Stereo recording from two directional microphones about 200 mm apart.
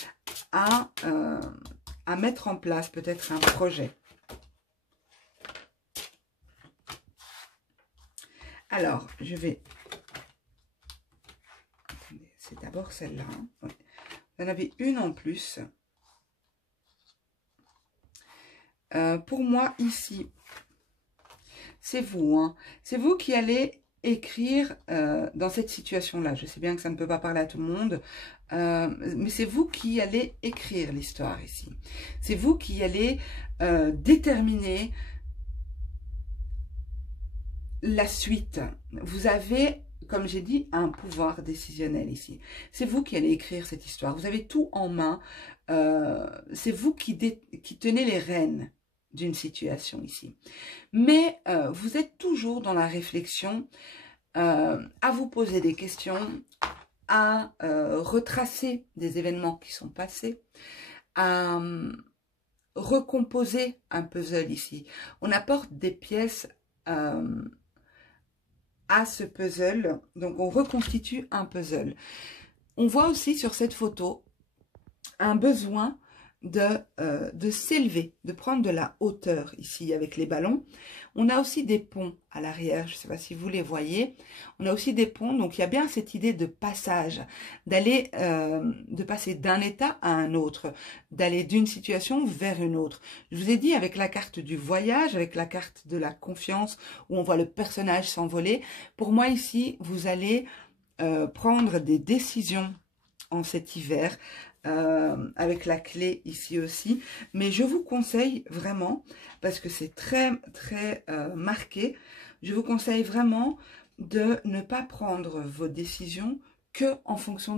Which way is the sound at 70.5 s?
45° left (ahead or behind).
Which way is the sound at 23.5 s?
50° left (ahead or behind).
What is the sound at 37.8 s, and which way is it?
Speech, 50° left (ahead or behind).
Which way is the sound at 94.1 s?
45° left (ahead or behind).